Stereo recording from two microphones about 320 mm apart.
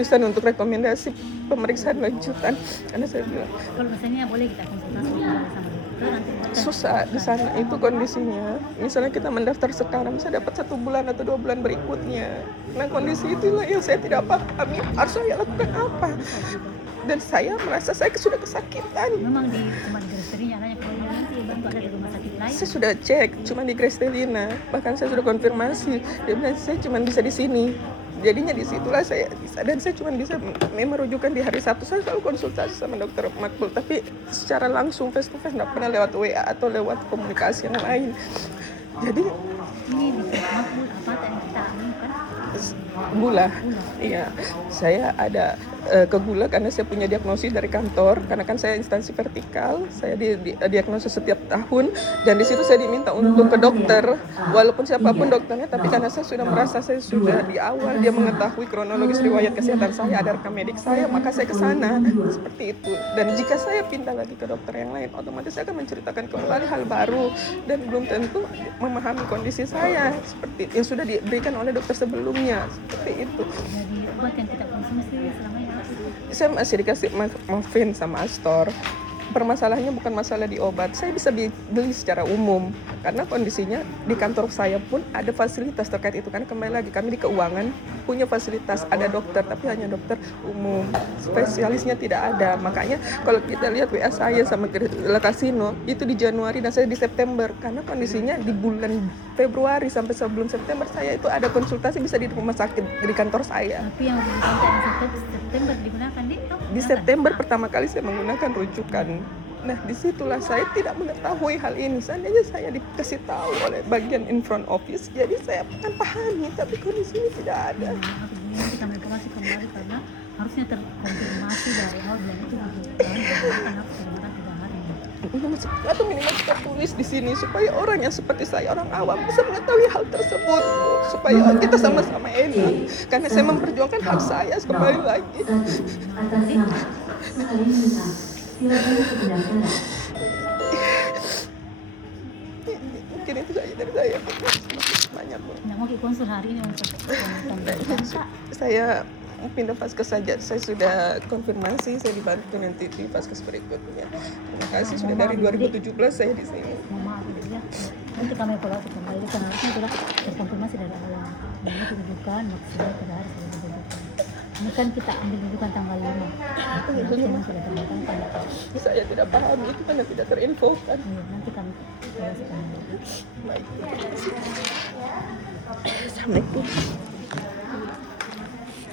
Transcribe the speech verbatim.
untuk rekomendasi pemeriksaan lanjutan karena saya bilang kalau misalnya boleh kita konsultasi sama dokter nanti susah di sana itu kondisinya. Misalnya kita mendaftar sekarang bisa dapat satu bulan atau dua bulan berikutnya. Nah kondisi itulah yang saya tidak pahami harus saya lakukan apa. Dan saya merasa saya sudah kesakitan. Memang di cuma di Grestelina hanya kalau nanti bantu ada di rumah sakit lain. Saya sudah cek cuma di Grestelina, bahkan saya sudah konfirmasi. Dia bilang saya cuma bisa di sini. Jadinya di situlah saya bisa dan saya cuma bisa memang rujukan di hari Sabtu. Saya selalu konsultasi sama dokter Makbul, tapi secara langsung face to face tidak pernah lewat W A atau lewat komunikasi yang lain. Jadi ini di Makbul apa yang kita aminkan? Gula. Iya, saya ada uh, ke gula karena saya punya diagnosis dari kantor. Karena kan saya instansi vertikal, saya di, di, diagnosis setiap tahun dan di situ saya diminta untuk ke dokter, walaupun siapapun dokternya. Tapi karena saya sudah merasa saya sudah di awal dia mengetahui kronologis riwayat kesehatan saya, ada rekam medik saya, maka saya ke sana seperti itu. Dan jika saya pindah lagi ke dokter yang lain, otomatis saya akan menceritakan kembali hal baru dan belum tentu memahami kondisi saya seperti yang sudah diberikan oleh dokter sebelumnya. Seperti itu. Jadi obat yang kita konsumsi selama ini saya masih dikasih morfin sama Astor. Permasalahannya bukan masalah di obat. Saya bisa beli secara umum karena kondisinya di kantor saya pun ada fasilitas terkait itu. Kan kembali lagi kami di keuangan punya fasilitas, ada dokter tapi hanya dokter umum, spesialisnya tidak ada. Makanya kalau kita lihat W A saya sama Kasino itu di Januari dan saya di September, karena kondisinya di bulan Februari sampai sebelum September saya itu ada konsultasi bisa di rumah sakit di kantor saya. Tapi yang sampai September digunakan itu? Di September pertama kali saya menggunakan rujukan. Nah disitulah saya tidak mengetahui hal ini. Seandainya saya dikasih tahu oleh bagian in front office, jadi saya akan pahami, tapi kondisi ini tidak ada. Nah, kita informasi kembali karena harusnya terkonfirmasi dari awal dan itu bukan aku terima tiga hari. Atau minimal kita tulis di sini supaya orang yang seperti saya, orang awam bisa mengetahui hal tersebut supaya kita sama-sama enak. Karena saya memperjuangkan hak saya kembali lagi. Mungkin itu saja dari saya. Banyak Bu. Nggak mau konsul hari ini untuk saya pindah vaskes saja. Saya sudah konfirmasi, saya dibantu nanti di vaskes berikutnya. Terima kasih sudah dari dua ribu tujuh belas saya di sini. Maaf ya. Nanti kami evaluasi kembali karena sudah terkonfirmasi dari awal. Ini rujukan maksimal pada hari sudah rujukan. Ini kan kita ambil rujukan tanggal lama. Itu memang sudah tanggal tanggal. Saya tidak paham itu karena tidak terinfokan. Nanti kami evaluasi kembali. Baik. Assalamualaikum.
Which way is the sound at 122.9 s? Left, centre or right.
Centre.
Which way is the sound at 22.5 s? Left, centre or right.
Centre.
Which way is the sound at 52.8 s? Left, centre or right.
Centre.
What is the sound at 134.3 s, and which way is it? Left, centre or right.
Speech, centre.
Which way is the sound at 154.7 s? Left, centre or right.
Right.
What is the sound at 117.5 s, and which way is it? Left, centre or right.
A woman's voice, centre.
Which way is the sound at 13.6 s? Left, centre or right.
Centre.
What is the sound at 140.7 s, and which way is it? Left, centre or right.
Music, centre.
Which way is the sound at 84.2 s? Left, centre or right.
Centre.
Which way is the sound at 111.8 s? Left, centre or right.
Centre.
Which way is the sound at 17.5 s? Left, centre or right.
Centre.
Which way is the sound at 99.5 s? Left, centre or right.
Centre.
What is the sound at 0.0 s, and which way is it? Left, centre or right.
Speech, centre.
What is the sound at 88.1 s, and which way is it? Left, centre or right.
A woman's voice, centre.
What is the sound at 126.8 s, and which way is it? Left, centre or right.
A woman's voice, centre.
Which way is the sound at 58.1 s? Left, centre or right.
Centre.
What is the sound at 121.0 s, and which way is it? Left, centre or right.
A woman's voice, centre.